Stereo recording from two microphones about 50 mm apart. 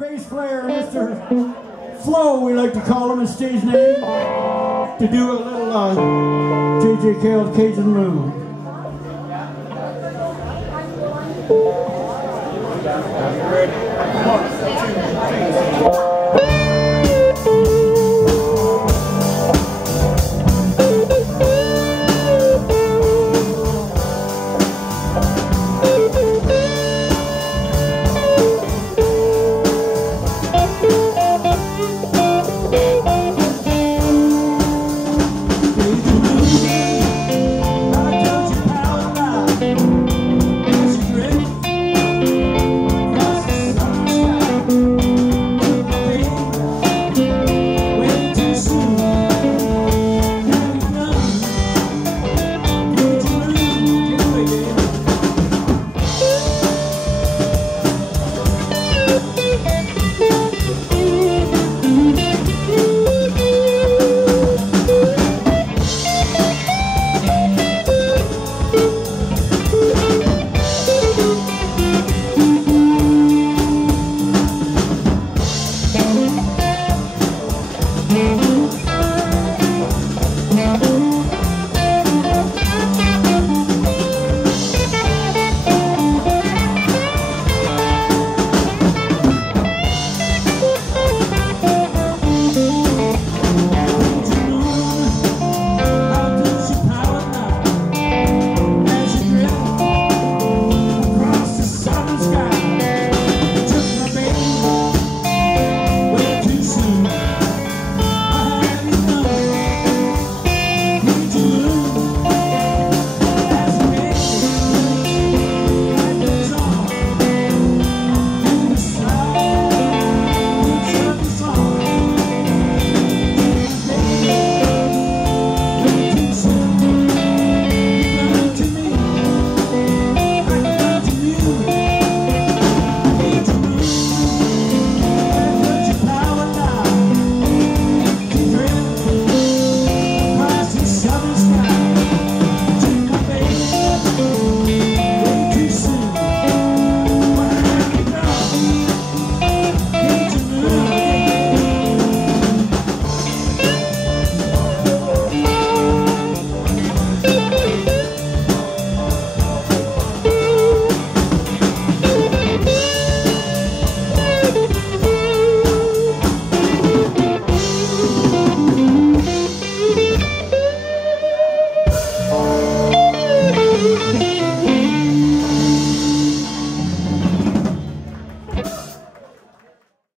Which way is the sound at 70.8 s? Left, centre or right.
Centre.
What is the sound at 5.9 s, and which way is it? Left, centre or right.
Music, left.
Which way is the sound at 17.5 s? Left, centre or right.
Centre.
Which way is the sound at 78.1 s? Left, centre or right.
Centre.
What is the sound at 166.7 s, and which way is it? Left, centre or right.
Music, centre.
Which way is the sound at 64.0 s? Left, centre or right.
Centre.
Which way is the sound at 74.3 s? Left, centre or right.
Centre.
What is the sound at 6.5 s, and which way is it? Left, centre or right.
Music, left.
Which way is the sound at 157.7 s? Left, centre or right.
Centre.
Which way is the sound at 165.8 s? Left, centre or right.
Centre.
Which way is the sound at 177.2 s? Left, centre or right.
Centre.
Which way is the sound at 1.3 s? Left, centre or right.
Centre.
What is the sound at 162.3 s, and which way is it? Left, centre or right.
Music, centre.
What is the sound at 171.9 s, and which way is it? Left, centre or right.
Music, centre.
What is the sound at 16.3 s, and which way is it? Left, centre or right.
Music, centre.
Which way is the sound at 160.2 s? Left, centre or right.
Centre.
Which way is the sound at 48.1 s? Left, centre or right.
Centre.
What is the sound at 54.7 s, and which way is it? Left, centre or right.
Music, centre.